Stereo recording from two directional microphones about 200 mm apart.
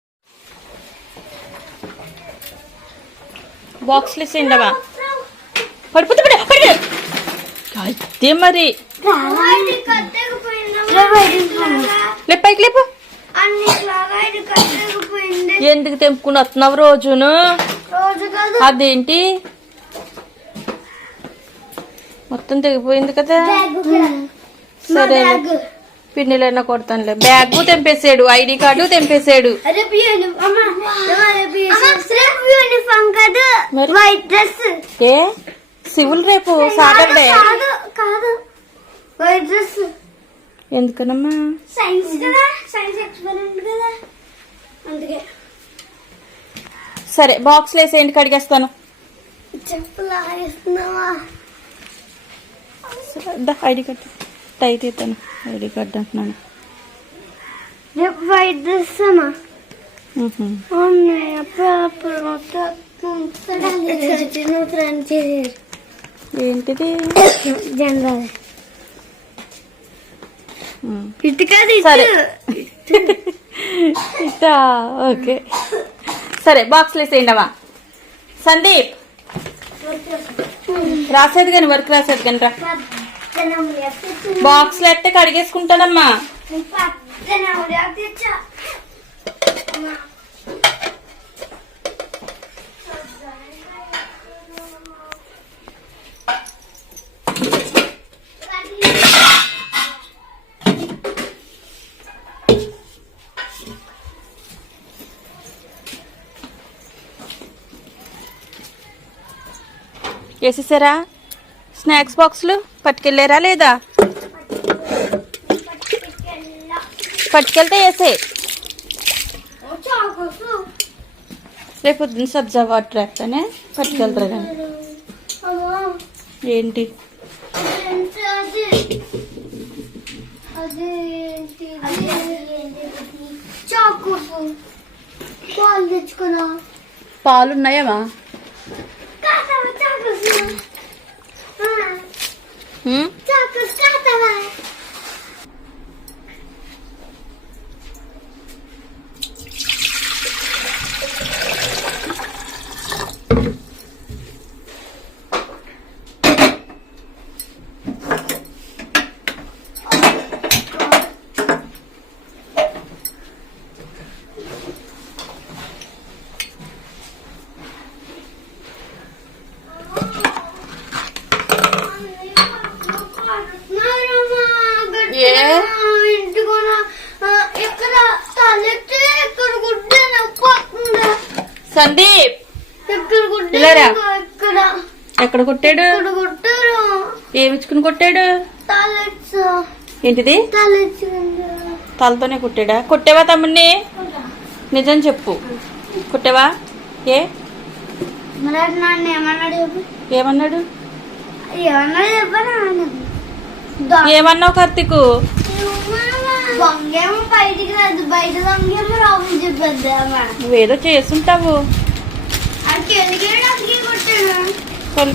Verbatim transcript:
బాక్స్లో ఉండవా పడిపోతే అయితే మరి పైకి లేపు. ఎందుకు తెంపుకుని వస్తున్నావు రోజును? అదేంటి మొత్తం తెగిపోయింది కదా. సరే పిన్నిలైనా కొడతానులే. Bag తెంపేసాడు, ID card తెంపేసాడు. ఏ సివిల్ రేపు సాటర్డే ఎందుకనమ్మా? సరే బాక్స్ వేసేయండి, కడిగేస్తాను. ఐడి కార్డు టైట్ అవుతాను. ఐడి కార్డు అంటున్నాను. ఏంటిది? జనరల్ ఓకే సరే బాక్స్ వేసేయండి. అమ్మా సందీప్ రాసేది కానీ వర్క్ రాసేది కానీ రా. బాక్స్ లో ఎత్తే కడిగేసుకుంటానమ్మా. వేసేసారా? స్నాక్స్ బాక్సులు పట్టుకెళ్ళారా లేదా? పట్టుకెళ్తే వేసే. రేపు పొద్దున్న సబ్జా వాటర్ వేస్తానే పట్టుకెళ్తారు కానీ. ఏంటి పాలు ఉన్నాయమ్మా? సందీప్ ఎక్కడ కొట్టాడు? ఏమిచ్చుకుని కొట్టాడు? ఏంటిది? తలతోనే కొట్టాడా? కొట్టేవా తమ్ముడిని? నిజం చెప్పు, కొట్టేవా? ఏ ఏమన్నాడు? ఏమన్నావు కార్తీకు? నువ్వేదో చేసుంటావు.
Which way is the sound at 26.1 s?
5° right (ahead or behind).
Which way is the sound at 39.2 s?
20° left (ahead or behind).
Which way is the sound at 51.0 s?
15° left (ahead or behind).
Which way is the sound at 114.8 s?
15° right (ahead or behind).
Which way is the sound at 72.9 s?
10° left (ahead or behind).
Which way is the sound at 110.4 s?
Centre (ahead or behind).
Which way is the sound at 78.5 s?
15° left (ahead or behind).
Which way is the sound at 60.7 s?
15° right (ahead or behind).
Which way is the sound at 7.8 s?
Centre (ahead or behind).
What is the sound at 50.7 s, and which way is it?
A child's voice, 35° left (ahead or behind).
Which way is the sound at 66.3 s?
15° left (ahead or behind).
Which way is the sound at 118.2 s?
55° right (ahead or behind).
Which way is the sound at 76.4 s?
10° left (ahead or behind).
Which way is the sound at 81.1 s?
15° left (ahead or behind).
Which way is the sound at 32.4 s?
5° left (ahead or behind).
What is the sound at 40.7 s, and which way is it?
A child's voice, 15° left (ahead or behind).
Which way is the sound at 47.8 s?
15° left (ahead or behind).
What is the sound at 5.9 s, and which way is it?
Speech, 5° left (ahead or behind).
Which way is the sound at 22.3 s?
Centre (ahead or behind).